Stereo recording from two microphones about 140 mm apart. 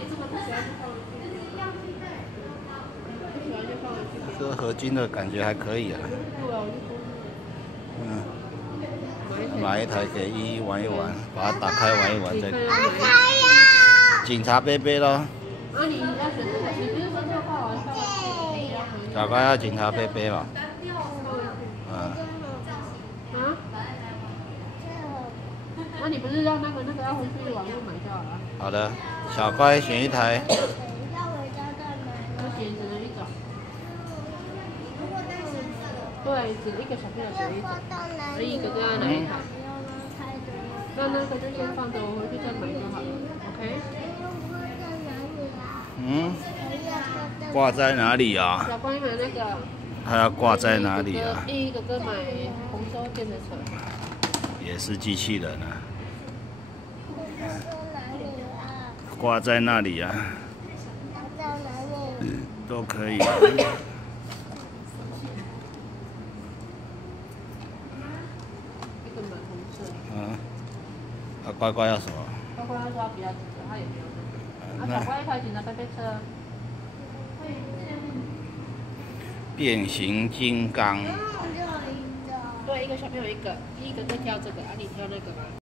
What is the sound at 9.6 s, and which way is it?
A man's voice, 10° left (ahead or behind).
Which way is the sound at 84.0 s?
50° right (ahead or behind).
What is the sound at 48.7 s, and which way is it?
A woman's voice, 20° left (ahead or behind).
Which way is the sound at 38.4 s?
45° left (ahead or behind).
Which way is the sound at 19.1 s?
5° left (ahead or behind).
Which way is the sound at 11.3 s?
Centre (ahead or behind).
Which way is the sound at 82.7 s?
55° right (ahead or behind).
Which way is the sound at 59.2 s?
10° left (ahead or behind).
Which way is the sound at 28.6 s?
10° left (ahead or behind).